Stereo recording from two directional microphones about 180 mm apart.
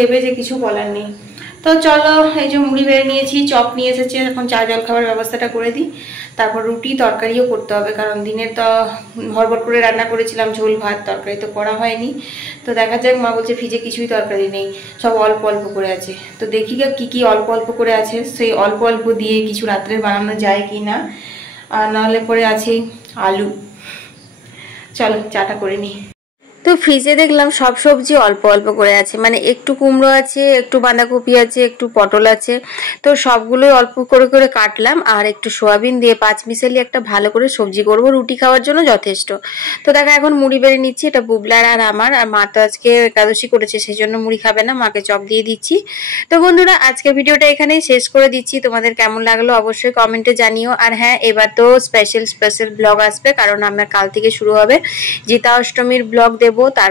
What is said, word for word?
ভেবে যে কিছু বলার নেই। তো চলো, এই যে মুড়ি বেড়ে নিয়েছি, চপ নিয়ে এসেছি, এখন চা জল খাবার ব্যবস্থাটা করে দিই। তারপর রুটি তরকারিও করতে হবে, কারণ দিনে তো হড়বড় করে রান্না করেছিলাম, ঝোল ভাত তরকারি তো করা হয়নি। তো দেখা যাক, মা বলছে ফ্রিজে কিছুই তরকারি নেই, সব অল্প অল্প করে আছে। তো দেখি কি কি অল্প অল্প করে আছে, সেই অল্প অল্প দিয়ে কিছু রাত্রে বানানো যায় কি না। আর নাহলে পরে আছে আলু। চলো চাটা করে নিই। তো ফ্রিজে দেখলাম সব সবজি অল্প অল্প করে আছে, মানে একটু কুমড়ো আছে, একটু বাঁধাকপি আছে, একটু পটল আছে। তো সবগুলোই অল্প করে করে কাটলাম, আর একটু সোয়াবিন দিয়ে পাঁচ মিশালি একটা ভালো করে সবজি করব, রুটি খাওয়ার জন্য যথেষ্ট। তো দেখো এখন মুড়ি বেড়ে নিচ্ছি, এটা বুবলার আর আমার। আর মা তো আজকে একাদশী করেছে, সেই জন্য মুড়ি খাবে না, মাকে চপ দিয়ে দিচ্ছি। তো বন্ধুরা, আজকের ভিডিওটা এখানেই শেষ করে দিচ্ছি। তোমাদের কেমন লাগলো অবশ্যই কমেন্টে জানিও। আর হ্যাঁ, এবার তো স্পেশাল স্পেশাল ব্লগ আসবে, কারণ আমার কাল থেকে শুরু হবে জিতা অষ্টমীর ব্লগ দেব। তার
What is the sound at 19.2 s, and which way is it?
A woman's voice, 5° left (ahead or behind).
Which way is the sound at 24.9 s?
5° left (ahead or behind).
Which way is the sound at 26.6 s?
25° left (ahead or behind).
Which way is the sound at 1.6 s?
Centre (ahead or behind).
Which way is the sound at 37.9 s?
20° left (ahead or behind).